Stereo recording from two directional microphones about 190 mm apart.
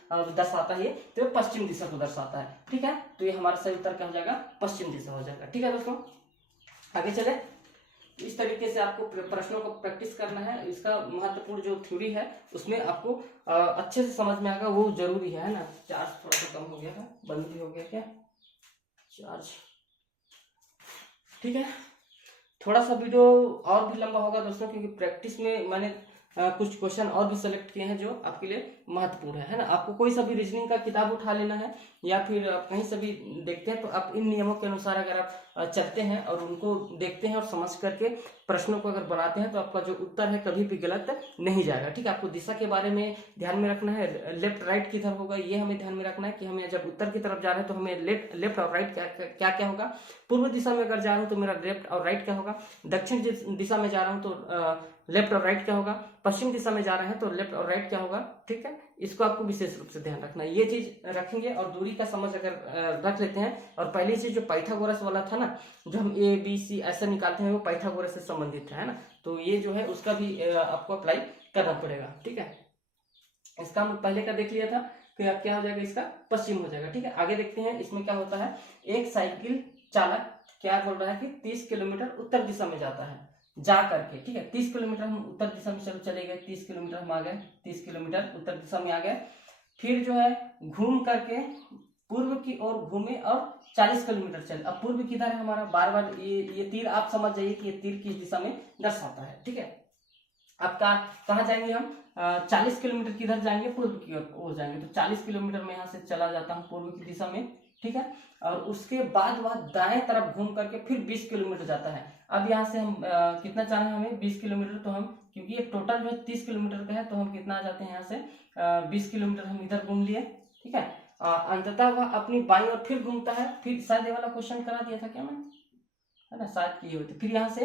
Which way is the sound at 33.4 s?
15° right (ahead or behind).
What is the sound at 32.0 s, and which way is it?
Speech, 30° right (ahead or behind).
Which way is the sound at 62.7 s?
25° right (ahead or behind).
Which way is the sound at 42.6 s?
25° right (ahead or behind).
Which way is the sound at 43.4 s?
10° right (ahead or behind).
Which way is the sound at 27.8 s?
45° right (ahead or behind).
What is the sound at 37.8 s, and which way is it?
A man's voice, 15° right (ahead or behind).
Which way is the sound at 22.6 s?
45° right (ahead or behind).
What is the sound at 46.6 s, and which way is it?
Speech, 15° right (ahead or behind).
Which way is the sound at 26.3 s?
35° right (ahead or behind).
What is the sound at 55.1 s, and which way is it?
Speech, 15° right (ahead or behind).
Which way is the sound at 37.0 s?
25° right (ahead or behind).